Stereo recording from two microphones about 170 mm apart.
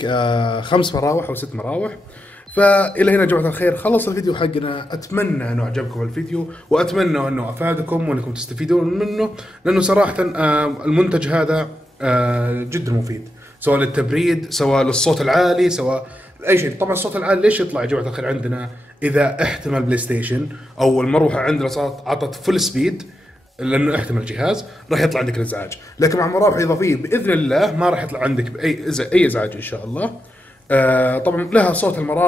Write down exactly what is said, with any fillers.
خمس مراوح او ست مراوح. فالى هنا يا جماعه الخير خلص الفيديو حقنا. اتمنى انه عجبكم الفيديو واتمنى انه افادكم وانكم تستفيدون منه، لانه صراحه المنتج هذا جدا مفيد، سواء للتبريد سواء للصوت العالي سواء اي شيء. طبعا الصوت العالي ليش يطلع يا جماعه الخير عندنا؟ اذا احتمل بلاي ستيشن او المروحه عندنا صارت عطت فل سبيد لانه احتمل الجهاز راح يطلع عندك الازعاج، لكن مع مراوح اضافيه باذن الله ما راح يطلع عندك باي اي ازعاج ان شاء الله. آه طبعا لها صوت المراوح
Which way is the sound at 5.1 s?
10° left (ahead or behind).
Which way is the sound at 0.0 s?
25° left (ahead or behind).